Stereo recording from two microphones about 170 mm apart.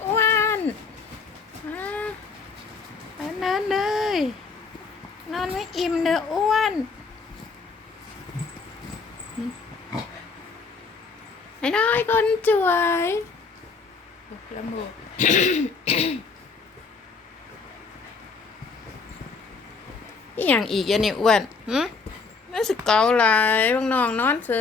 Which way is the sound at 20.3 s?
10° left (ahead or behind).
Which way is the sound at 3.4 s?
Centre (ahead or behind).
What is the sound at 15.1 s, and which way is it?
Throat clearing, 45° left (ahead or behind).